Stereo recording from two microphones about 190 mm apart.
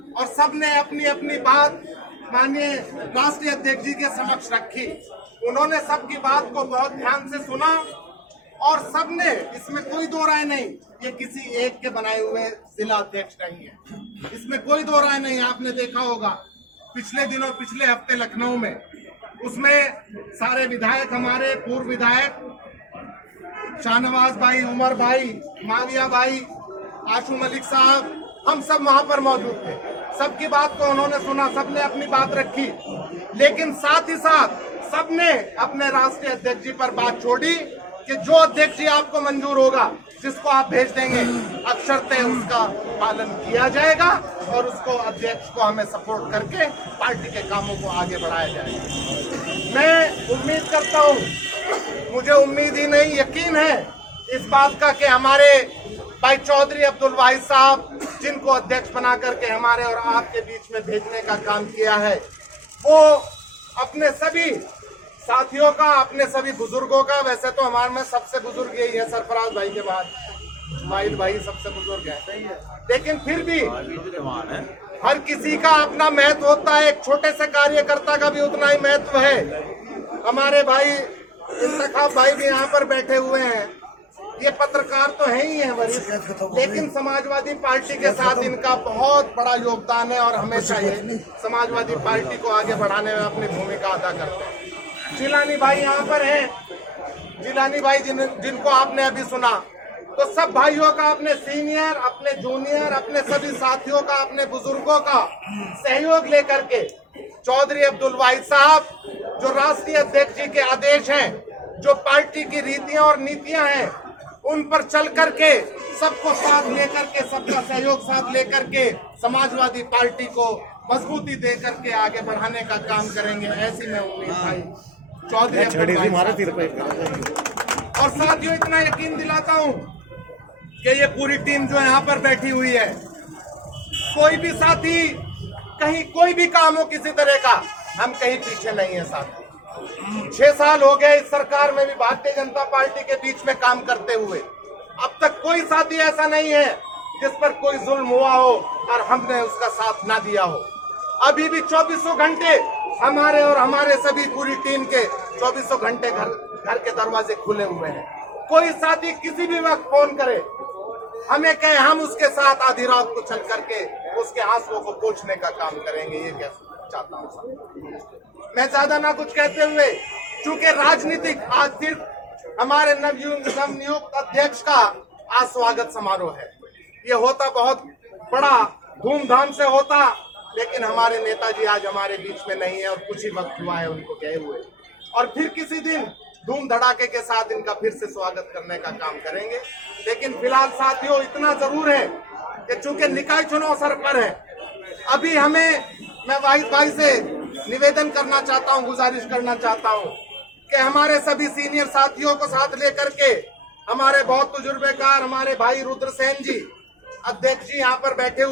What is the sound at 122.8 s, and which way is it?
Speech, 65° left (ahead or behind).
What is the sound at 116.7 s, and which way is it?
A man's voice, 40° left (ahead or behind).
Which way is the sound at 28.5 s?
20° left (ahead or behind).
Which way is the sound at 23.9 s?
35° left (ahead or behind).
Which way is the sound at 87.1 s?
15° left (ahead or behind).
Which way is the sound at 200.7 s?
15° left (ahead or behind).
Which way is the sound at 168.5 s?
20° left (ahead or behind).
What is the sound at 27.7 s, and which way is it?
A man's voice, 55° left (ahead or behind).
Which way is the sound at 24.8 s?
50° left (ahead or behind).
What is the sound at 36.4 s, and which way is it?
A man's voice, 5° left (ahead or behind).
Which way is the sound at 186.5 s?
15° left (ahead or behind).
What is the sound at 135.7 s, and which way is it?
A man's voice, 10° left (ahead or behind).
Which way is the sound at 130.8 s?
70° left (ahead or behind).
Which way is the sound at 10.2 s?
40° left (ahead or behind).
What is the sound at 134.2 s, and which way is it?
A man's voice, 65° left (ahead or behind).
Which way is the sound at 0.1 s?
60° left (ahead or behind).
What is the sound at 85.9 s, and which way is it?
Speech, 50° left (ahead or behind).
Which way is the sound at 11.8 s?
40° left (ahead or behind).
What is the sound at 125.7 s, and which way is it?
Speech, 50° right (ahead or behind).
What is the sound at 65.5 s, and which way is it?
A man's voice, 10° left (ahead or behind).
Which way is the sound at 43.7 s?
5° left (ahead or behind).